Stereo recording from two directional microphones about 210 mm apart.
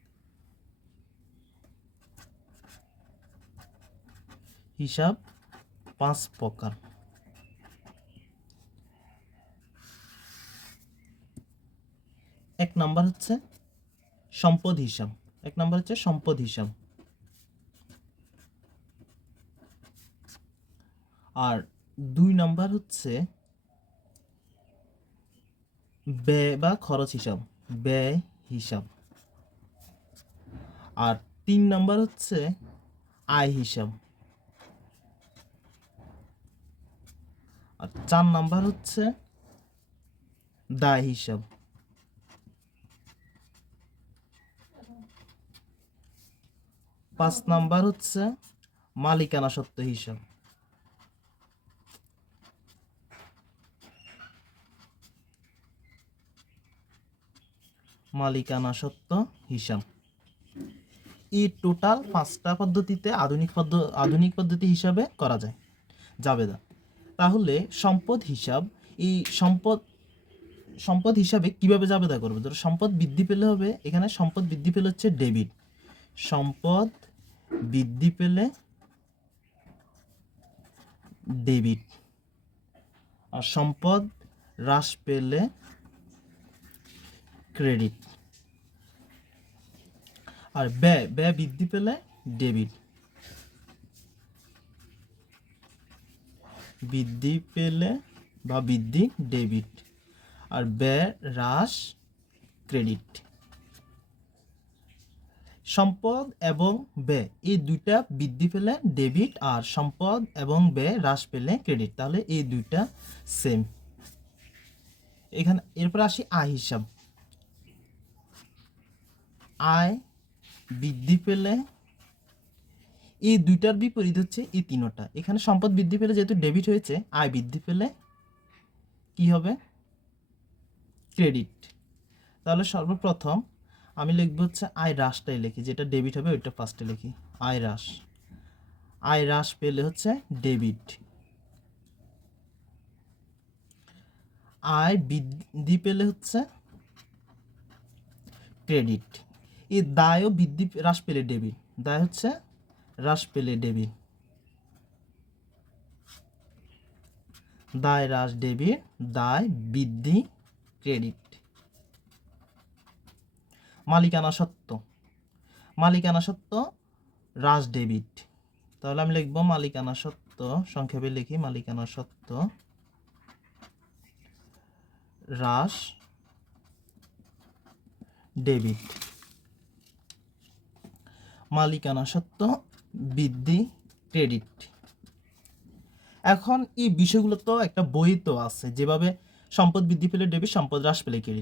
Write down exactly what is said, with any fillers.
হিসাব পাঁচ প্রকার। এক নাম্বার হচ্ছে সম্পদ হিসাব। এক নাম্বার হচ্ছে সম্পদ হিসাব। আর দুই নাম্বার হচ্ছে ব্যয় বা খরচ হিসাব, ব্যয় হিসাব। আর তিন নাম্বার হচ্ছে আয় হিসাব। আর চার নাম্বার হচ্ছে দায় হিসাব। পাঁচ নাম্বার হচ্ছে মালিকানা সত্ত্ব হিসাব। মালিকানা সত্ত্ব হিসাব। এই টোটাল পাঁচটা পদ্ধতিতে আধুনিক পদ্ধতি আধুনিক পদ্ধতি হিসাবে করা যায় যাবে না। তাহলে সম্পদ হিসাব, এই সম্পদ সম্পদ হিসাবে কিভাবে জাবেদা করবে? ধরো সম্পদ বৃদ্ধি পেলে হবে, এখানে সম্পদ বৃদ্ধি পেলে হচ্ছে ডেবিট। সম্পদ বৃদ্ধি পেলে ডেবিট, আর সম্পদ হ্রাস পেলে ক্রেডিট। আর ব্যয় ব্যয় বৃদ্ধি পেলে ডেবিট, বৃদ্ধি পেলে বা বৃদ্ধি ডেবিট, আর ব্যয় হ্রাস ক্রেডিট। সম্পদ এবং ব্যয় এই দুইটা বৃদ্ধি পেলে ডেবিট, আর সম্পদ এবং ব্যয় হ্রাস পেলে ক্রেডিট। তাহলে এই দুইটা সেম। এখানে এরপর আসি আয় হিসাব। আয় বৃদ্ধি পেলে, এই দুইটার বিপরীত হচ্ছে এই তিনটা। এখানে সম্পদ বৃদ্ধি পেলে যেহেতু ডেবিট হয়েছে, আয় বৃদ্ধি পেলে কি হবে? ক্রেডিট। তাহলে সর্বপ্রথম আমি লিখব হচ্ছে আয় হ্রাসটাই লিখি, যেটা ডেবিট হবে ওইটা ফার্স্টে লিখি। আয় হ্রাস, আয় হ্রাস পেলে হচ্ছে ডেবিট। আয় বৃদ্ধি পেলে হচ্ছে ক্রেডিট। এই দায়ও বৃদ্ধি হ্রাস পেলে ডেবিট, দায় হচ্ছে হ্রাস পেলে ডেবিট, দায় হ্রাস ডেবিট, দায় বৃদ্ধি ক্রেডিট। মালিকানা সত্ত্ব, মালিকানা সত্ত্ব হ্রাস ডেবিট। তাহলে আমি লিখব মালিকানা সত্ত্ব, সংক্ষেপে লিখি মালিকানা সত্ত্ব হ্রাস ডেবিট, মালিকানা সত্ত্ব বৃদ্ধি ক্রেডিট। এখন এই বিষয়গুলো তো একটা বই তো আছে, যেভাবে সম্পদ বৃদ্ধি পেলে ডেবিট, সম্পদ হ্রাস পেলে ক্রেডিট।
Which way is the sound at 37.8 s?
25° left (ahead or behind).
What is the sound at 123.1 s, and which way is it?
Speech, 25° left (ahead or behind).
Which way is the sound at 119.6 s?
25° left (ahead or behind).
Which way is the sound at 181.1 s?
25° left (ahead or behind).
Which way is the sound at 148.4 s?
25° left (ahead or behind).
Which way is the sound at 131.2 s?
25° left (ahead or behind).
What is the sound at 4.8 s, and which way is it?
Speech, 25° left (ahead or behind).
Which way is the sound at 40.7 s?
25° left (ahead or behind).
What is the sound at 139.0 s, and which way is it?
Speech, 25° left (ahead or behind).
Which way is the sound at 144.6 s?
25° left (ahead or behind).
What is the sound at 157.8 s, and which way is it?
Speech, 25° left (ahead or behind).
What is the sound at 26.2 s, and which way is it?
Speech, 30° left (ahead or behind).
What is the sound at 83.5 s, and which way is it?
Speech, 35° left (ahead or behind).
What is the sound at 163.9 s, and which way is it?
Speech, 25° left (ahead or behind).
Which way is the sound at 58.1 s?
20° left (ahead or behind).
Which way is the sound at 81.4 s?
30° left (ahead or behind).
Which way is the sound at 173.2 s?
5° left (ahead or behind).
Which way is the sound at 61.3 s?
15° left (ahead or behind).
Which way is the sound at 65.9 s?
25° left (ahead or behind).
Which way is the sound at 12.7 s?
30° left (ahead or behind).